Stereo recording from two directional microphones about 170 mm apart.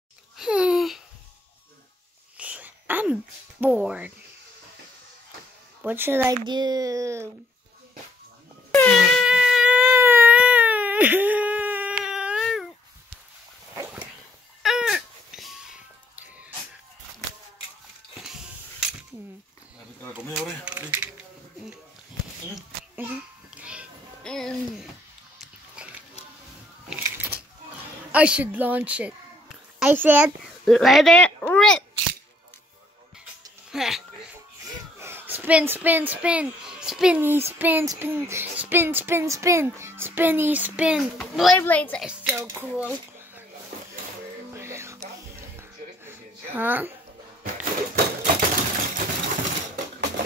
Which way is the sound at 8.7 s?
10° left (ahead or behind).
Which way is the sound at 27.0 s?
10° right (ahead or behind).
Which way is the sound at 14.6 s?
5° right (ahead or behind).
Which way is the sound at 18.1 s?
5° right (ahead or behind).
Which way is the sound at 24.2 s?
5° left (ahead or behind).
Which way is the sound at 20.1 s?
5° right (ahead or behind).